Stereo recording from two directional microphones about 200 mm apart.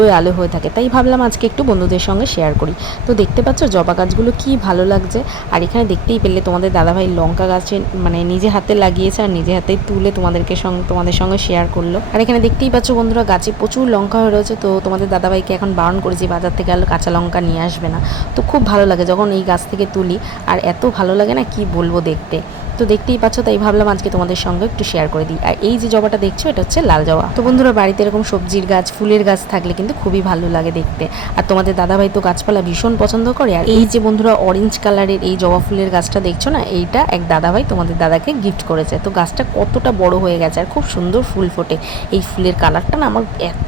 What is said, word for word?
আলো হয়ে থাকে, তাই ভাবলাম আজকে একটু বন্ধুদের সঙ্গে শেয়ার করি। তো দেখতে পাচ্ছ জবা গাছগুলো কি ভালো লাগছে। আর এখানে দেখতেই পেলে তোমাদের দাদাভাই লঙ্কা গাছে মানে নিজে হাতে লাগিয়েছে আর নিজে হাতে তুলে তোমাদেরকে সঙ্গে তোমাদের সঙ্গে শেয়ার করলো। আর এখানে দেখতেই পাচ্ছ বন্ধুরা গাছে প্রচুর লঙ্কা হয়ে রয়েছে। তো তোমাদের দাদাভাইকে এখন বারণ করেছি বাজার থেকে আলো কাঁচা লঙ্কা নিয়ে আসবে না। তো খুব ভালো লাগে যখন এই গাছ থেকে তুলি, আর এত ভালো লাগে না কি বলবো দেখতে। তো দেখতেই পাচ্ছ, তাই ভাবলাম আজকে তোমাদের সঙ্গে একটু শেয়ার করে দিই। আর এই যে জবাটা দেখছো এটা হচ্ছে লাল জবা। তো বন্ধুরা বাড়িতে এরকম সবজির গাছ ফুলের গাছ থাকলে কিন্তু খুবই ভালো লাগে দেখতে। আর তোমাদের দাদাভাই তো গাছপালা ভীষণ পছন্দ করে। আর এই যে বন্ধুরা অরেঞ্জ কালারের এই জবা ফুলের গাছটা দেখছো না, এইটা এক দাদাভাই তোমাদের দাদাকে গিফট করেছে। তো গাছটা কতটা বড় হয়ে গেছে আর খুব সুন্দর ফুল ফোটে। এই ফুলের কালারটা না আমার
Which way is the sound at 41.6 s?
25° right (ahead or behind).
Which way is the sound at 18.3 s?
20° right (ahead or behind).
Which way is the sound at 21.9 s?
25° right (ahead or behind).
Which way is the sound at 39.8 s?
25° right (ahead or behind).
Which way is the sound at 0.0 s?
20° right (ahead or behind).